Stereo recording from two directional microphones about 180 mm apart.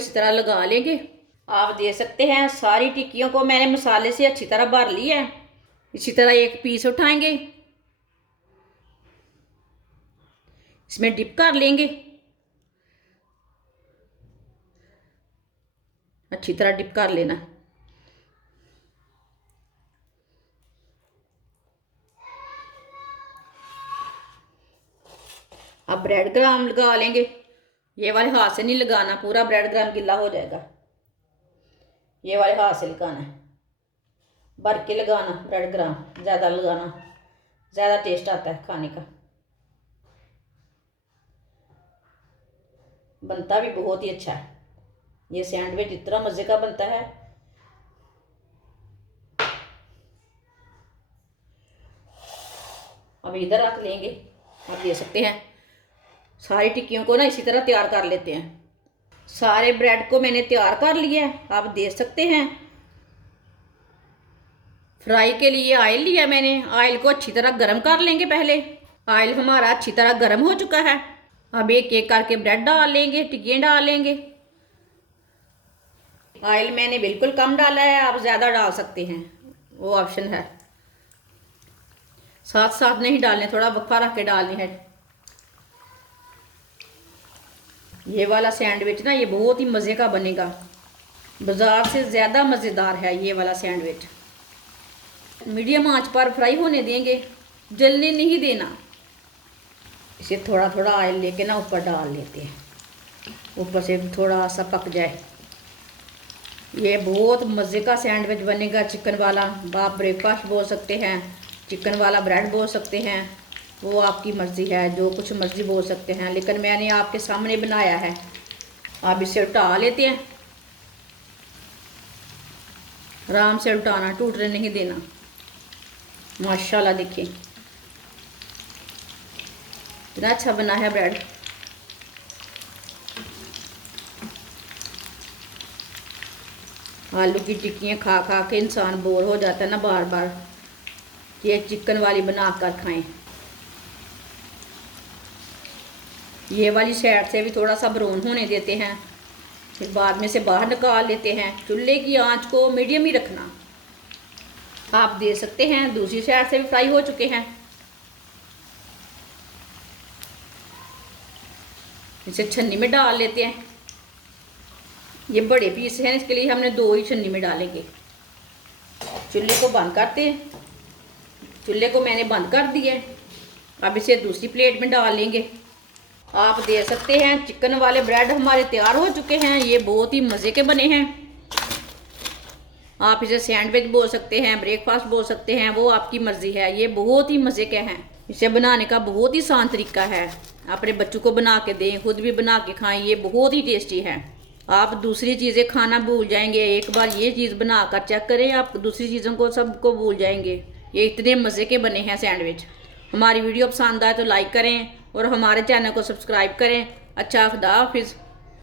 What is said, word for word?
इस तरह लगा लेंगे। आप देख सकते हैं सारी टिक्कियों को मैंने मसाले से अच्छी तरह भर लिया है। इसी तरह एक पीस उठाएंगे, इसमें डिप कर लेंगे, अच्छी तरह डिप कर लेना। अब ब्रेड क्रम्ब लगा लेंगे। ये वाले हाथ से नहीं लगाना, पूरा ब्रेड क्रम्ब गिला हो जाएगा। ये वाले हाथ से लगाना है, भर के लगाना ब्रेड क्रम्ब, ज़्यादा लगाना, ज़्यादा टेस्ट आता है खाने का। बनता भी बहुत ही अच्छा है। ये सैंडविच इतना मज़े का बनता है। अब इधर रख लेंगे। आप देख सकते हैं सारी टिक्कियों को ना इसी तरह तैयार कर लेते हैं। सारे ब्रेड को मैंने तैयार कर लिया है। आप देख सकते हैं फ्राई के लिए ऑयल लिया मैंने। ऑयल को अच्छी तरह गर्म कर लेंगे। पहले ऑयल हमारा अच्छी तरह गर्म हो चुका है। अब एक एक करके ब्रेड डाल लेंगे, टिक्कियाँ डाल लेंगे। ऑयल मैंने बिल्कुल कम डाला है, आप ज़्यादा डाल सकते हैं, वो ऑप्शन है। साथ साथ नहीं डालने, थोड़ा वक्फा रख के डालनी है। ये वाला सैंडविच ना ये बहुत ही मज़े का बनेगा, बाज़ार से ज़्यादा मज़ेदार है ये वाला सैंडविच। मीडियम आंच पर फ्राई होने देंगे, जलने नहीं देना। इसे थोड़ा थोड़ा ऑयल लेके ना ऊपर डाल लेते हैं, ऊपर से थोड़ा सा पक जाए। ये बहुत मज़े का सैंडविच बनेगा चिकन वाला। आप ब्रेकफास्ट बोल सकते हैं, चिकन वाला ब्रेड बोल सकते हैं, वो आपकी मर्ज़ी है, जो कुछ मर्ज़ी बोल सकते हैं, लेकिन मैंने आपके सामने बनाया है। आप इसे उल्टा लेते हैं, आराम से उल्टाना, टूटने नहीं देना। माशाल्लाह देखिए इतना अच्छा बना है ब्रेड। आलू की टिक्कियाँ खा खा के इंसान बोर हो जाता है ना बार बार, ये चिकन वाली बना कर खाएं। ये वाली साइड से भी थोड़ा सा ब्राउन होने देते हैं, फिर बाद में से बाहर निकाल लेते हैं। चूल्हे की आंच को मीडियम ही रखना। आप देख सकते हैं दूसरी साइड से भी फ्राई हो चुके हैं। इसे छन्नी में डाल लेते हैं। ये बड़े पीस हैं, इसके लिए हमने दो ही छन्नी में डालेंगे। चूल्हे को बंद करते हैं। चूल्हे को मैंने बंद कर दिया है। अब इसे दूसरी प्लेट में डाल लेंगे। आप देख सकते हैं चिकन वाले ब्रेड हमारे तैयार हो चुके हैं। ये बहुत ही मज़े के बने हैं। आप इसे सैंडविच बोल सकते हैं, ब्रेकफास्ट बोल सकते हैं, वो आपकी मर्ज़ी है। ये बहुत ही मज़े के हैं। इसे बनाने का बहुत ही आसान तरीका है। अपने बच्चों को बना के दें, खुद भी बना के खाएं, ये बहुत ही टेस्टी है। आप दूसरी चीज़ें खाना भूल जाएंगे। एक बार ये चीज़ बना कर चेक करें, आप दूसरी चीज़ों को सबको भूल जाएंगे। ये इतने मज़े के बने हैं सैंडविच। हमारी वीडियो पसंद आए तो लाइक करें और हमारे चैनल को सब्सक्राइब करें। अच्छा खुदा हाफिज़।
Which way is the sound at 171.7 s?
60° right (ahead or behind).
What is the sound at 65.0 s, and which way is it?
A woman's voice, 65° right (ahead or behind).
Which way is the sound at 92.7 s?
65° right (ahead or behind).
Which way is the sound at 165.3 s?
60° right (ahead or behind).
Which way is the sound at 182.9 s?
60° right (ahead or behind).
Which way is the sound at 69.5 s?
65° right (ahead or behind).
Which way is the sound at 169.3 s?
55° right (ahead or behind).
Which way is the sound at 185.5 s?
60° right (ahead or behind).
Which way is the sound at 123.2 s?
60° right (ahead or behind).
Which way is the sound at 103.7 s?
55° right (ahead or behind).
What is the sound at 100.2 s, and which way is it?
A woman's voice, 55° right (ahead or behind).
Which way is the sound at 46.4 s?
40° right (ahead or behind).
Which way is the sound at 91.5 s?
55° right (ahead or behind).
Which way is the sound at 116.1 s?
60° right (ahead or behind).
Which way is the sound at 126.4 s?
55° right (ahead or behind).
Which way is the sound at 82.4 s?
60° right (ahead or behind).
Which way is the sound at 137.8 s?
60° right (ahead or behind).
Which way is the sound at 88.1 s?
55° right (ahead or behind).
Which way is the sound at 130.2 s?
60° right (ahead or behind).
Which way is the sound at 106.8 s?
55° right (ahead or behind).